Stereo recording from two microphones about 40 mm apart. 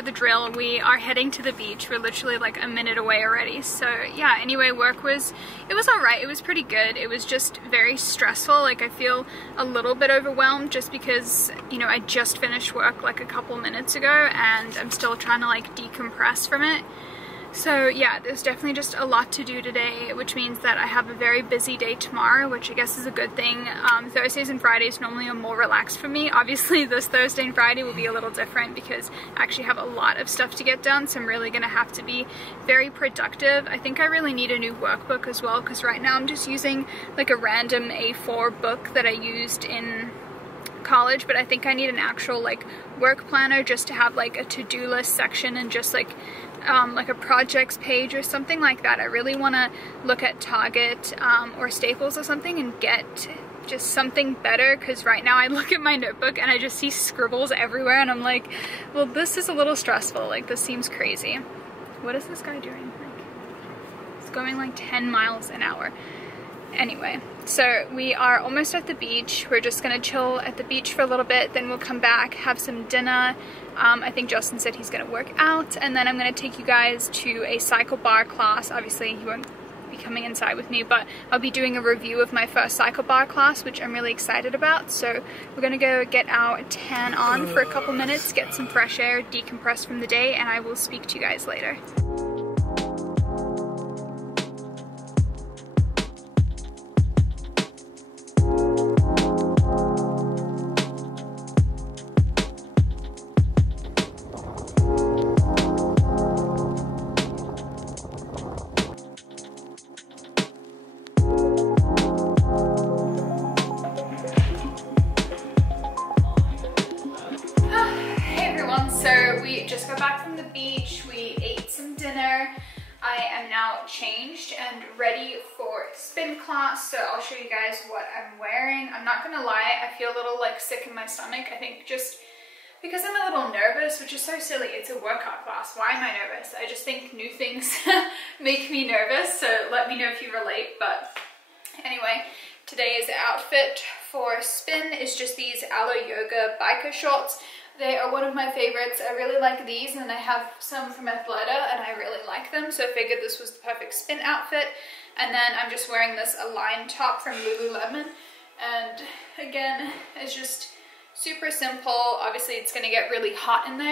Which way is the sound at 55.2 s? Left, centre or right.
Centre.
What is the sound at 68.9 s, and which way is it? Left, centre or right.
Speech, centre.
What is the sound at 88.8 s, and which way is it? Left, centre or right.
Speech, centre.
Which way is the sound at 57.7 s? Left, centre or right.
Centre.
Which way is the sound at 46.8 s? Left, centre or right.
Centre.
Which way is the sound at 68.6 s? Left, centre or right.
Centre.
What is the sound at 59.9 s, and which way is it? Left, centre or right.
Speech, centre.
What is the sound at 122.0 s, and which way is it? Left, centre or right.
Music, centre.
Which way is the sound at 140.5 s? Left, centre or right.
Centre.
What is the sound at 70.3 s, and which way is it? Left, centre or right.
Speech, centre.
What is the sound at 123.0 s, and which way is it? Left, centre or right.
A woman's voice, centre.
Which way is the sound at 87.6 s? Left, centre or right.
Left.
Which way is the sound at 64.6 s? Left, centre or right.
Centre.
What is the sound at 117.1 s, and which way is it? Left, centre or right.
Music, centre.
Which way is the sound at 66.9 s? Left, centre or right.
Centre.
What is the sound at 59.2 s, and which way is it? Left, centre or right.
Speech, centre.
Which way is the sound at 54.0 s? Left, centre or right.
Centre.